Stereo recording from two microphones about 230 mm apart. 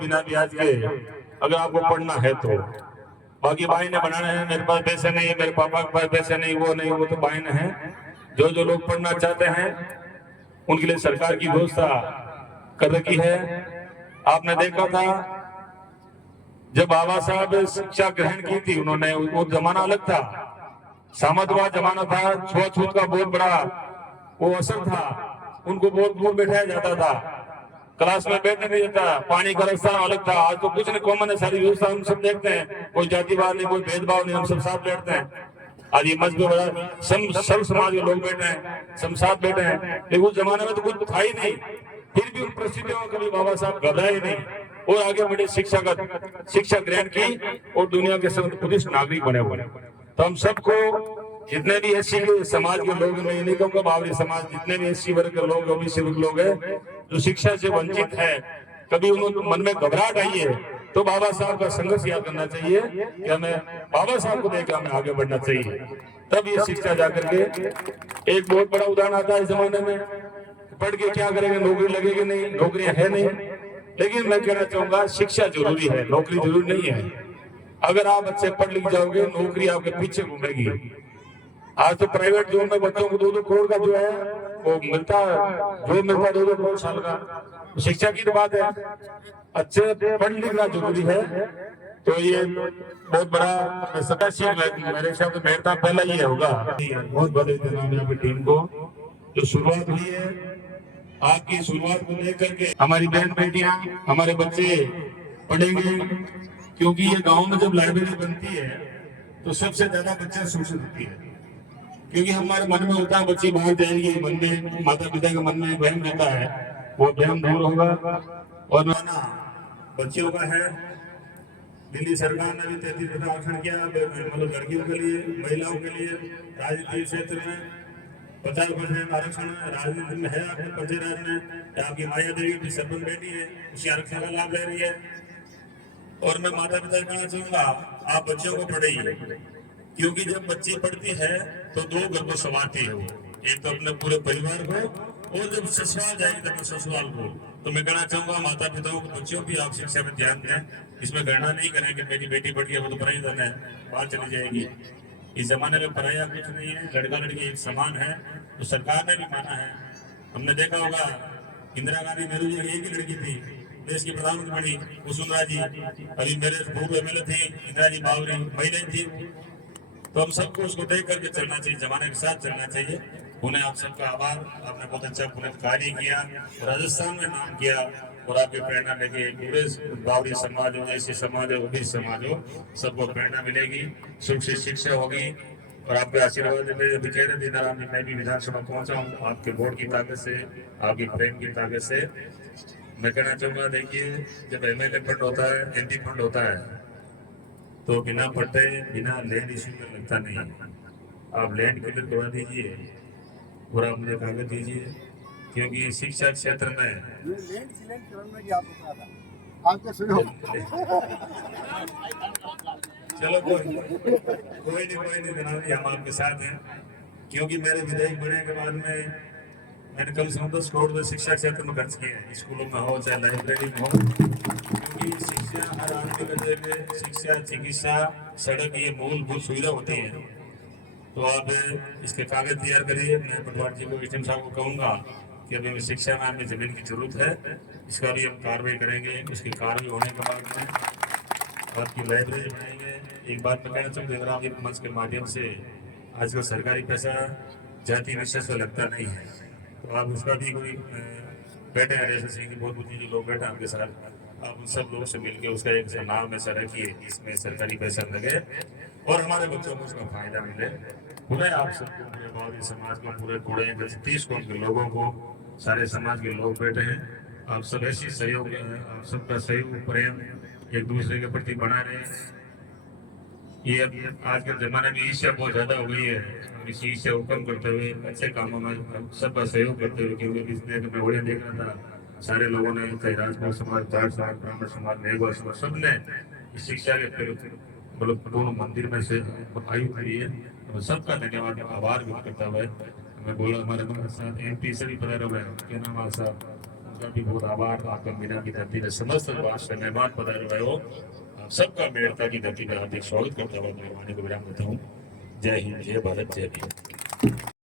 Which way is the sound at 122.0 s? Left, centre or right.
Left.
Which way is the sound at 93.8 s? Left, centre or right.
Centre.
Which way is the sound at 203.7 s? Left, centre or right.
Left.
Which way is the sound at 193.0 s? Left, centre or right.
Left.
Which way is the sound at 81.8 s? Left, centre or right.
Centre.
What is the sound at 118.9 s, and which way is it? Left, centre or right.
A man's voice, left.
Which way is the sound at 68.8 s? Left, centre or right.
Centre.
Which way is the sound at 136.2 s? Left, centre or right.
Left.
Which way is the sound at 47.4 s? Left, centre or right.
Centre.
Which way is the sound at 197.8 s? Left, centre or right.
Left.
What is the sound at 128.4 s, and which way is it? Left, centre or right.
A man's voice, left.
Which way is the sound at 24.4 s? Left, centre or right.
Centre.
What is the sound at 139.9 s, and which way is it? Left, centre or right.
A man's voice, left.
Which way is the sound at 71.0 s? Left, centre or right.
Centre.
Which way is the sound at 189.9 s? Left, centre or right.
Left.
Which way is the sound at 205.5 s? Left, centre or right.
Left.